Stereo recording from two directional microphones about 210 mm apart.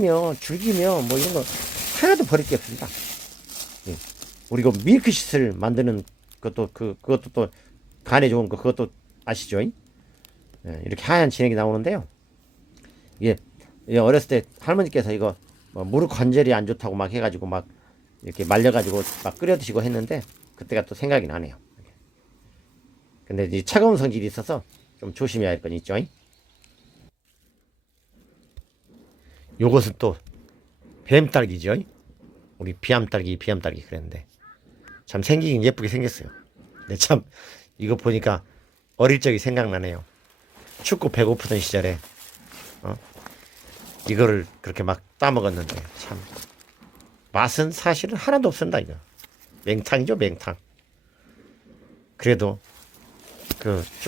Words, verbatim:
줄기며 뭐 이런 거 하나도 버릴 게 없습니다. 예. 우리 그 밀크시슬 만드는 것도 그 그것도 또 간에 좋은 거 그것도 아시죠? 예. 이렇게 하얀 진액이 나오는데요. 예. 어렸을 때 할머니께서 이거 뭐 무릎 관절이 안 좋다고 막 해가지고 막 이렇게 말려가지고 막 끓여 드시고 했는데 그때가 또 생각이 나네요. 근데 이 차가운 성질이 있어서 좀 조심해야 할 건 있죠. 요것은 또 뱀딸기죠. 우리 비암딸기 비암딸기 그랬는데 참 생기긴 예쁘게 생겼어요. 근데 참 이거 보니까 어릴 적이 생각나네요. 춥고 배고프던 시절에 어? 이거를 그렇게 막 따먹었는데 참 맛은 사실은 하나도 없습니다. 이거 맹탕이죠, 맹탕. 그래도 그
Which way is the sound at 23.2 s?
Centre (ahead or behind).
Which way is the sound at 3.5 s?
20° left (ahead or behind).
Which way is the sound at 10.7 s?
Centre (ahead or behind).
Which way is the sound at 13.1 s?
Centre (ahead or behind).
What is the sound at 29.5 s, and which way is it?
Speech, 5° right (ahead or behind).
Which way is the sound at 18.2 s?
Centre (ahead or behind).